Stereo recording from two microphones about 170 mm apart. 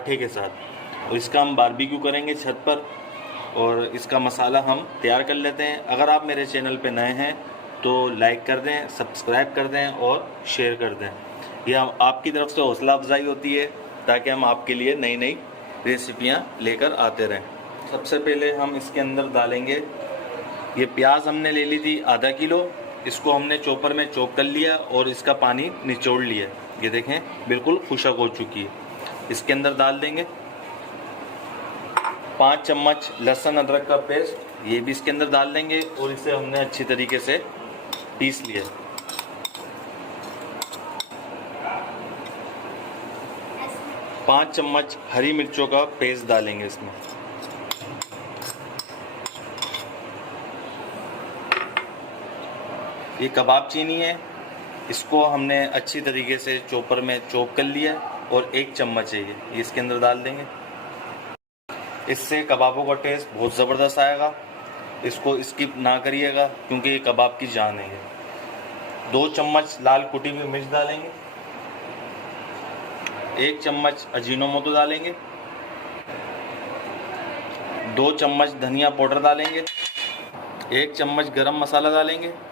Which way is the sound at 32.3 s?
60° left (ahead or behind).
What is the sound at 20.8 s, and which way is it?
A man's voice, 65° left (ahead or behind).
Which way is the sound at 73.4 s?
60° left (ahead or behind).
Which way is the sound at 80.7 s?
85° left.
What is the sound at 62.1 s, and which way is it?
A man's voice, 60° left (ahead or behind).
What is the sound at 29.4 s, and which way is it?
Speech, 70° left (ahead or behind).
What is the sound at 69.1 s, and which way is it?
A man's voice, 55° left (ahead or behind).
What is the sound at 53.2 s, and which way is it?
Speech, 70° left (ahead or behind).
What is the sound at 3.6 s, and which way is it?
A man's voice, 60° left (ahead or behind).